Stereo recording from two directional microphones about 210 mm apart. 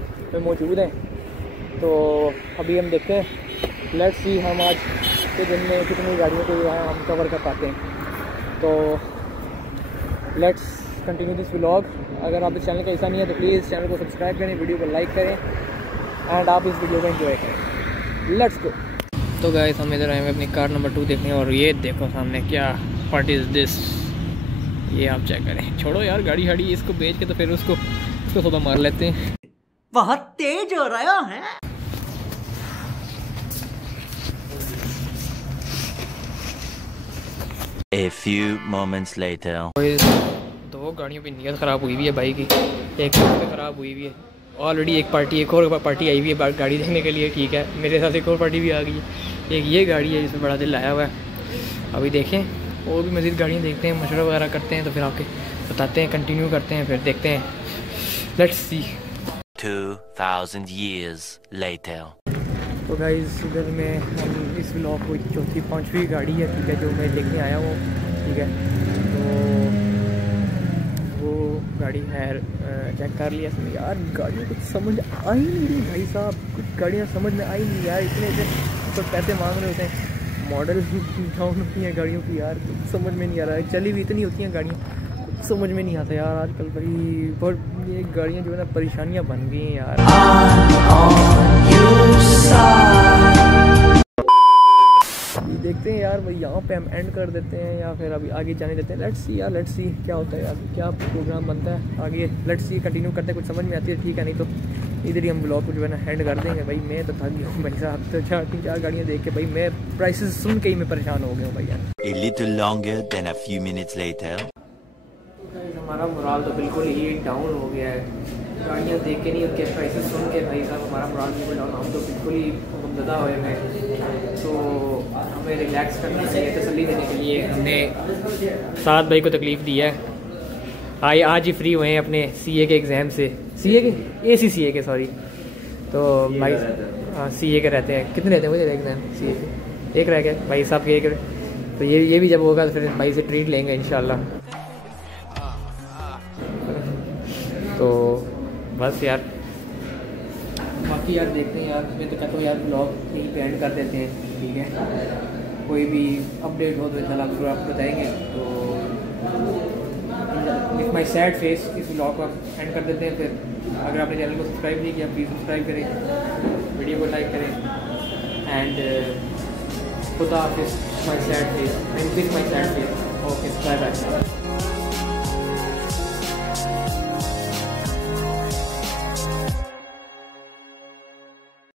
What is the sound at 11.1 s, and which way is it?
Speech, 15° right (ahead or behind).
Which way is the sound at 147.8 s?
20° left (ahead or behind).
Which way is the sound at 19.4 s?
Centre (ahead or behind).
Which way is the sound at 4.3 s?
50° right (ahead or behind).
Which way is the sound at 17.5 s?
55° left (ahead or behind).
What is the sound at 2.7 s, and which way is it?
Speech, 10° right (ahead or behind).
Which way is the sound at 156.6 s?
15° right (ahead or behind).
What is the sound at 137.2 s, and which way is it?
A man's voice, 10° left (ahead or behind).